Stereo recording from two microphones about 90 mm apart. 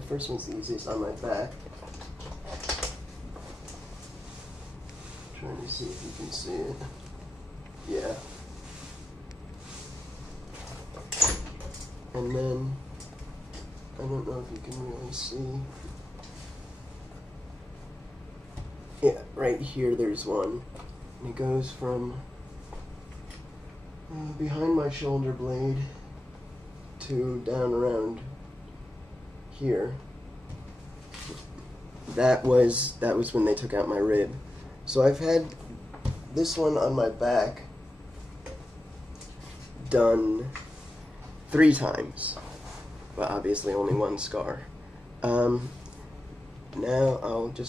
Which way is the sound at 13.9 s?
5° right (ahead or behind).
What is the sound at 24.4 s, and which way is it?
Speech, 10° right (ahead or behind).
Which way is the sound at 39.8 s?
15° right (ahead or behind).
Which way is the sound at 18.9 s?
15° right (ahead or behind).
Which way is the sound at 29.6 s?
15° right (ahead or behind).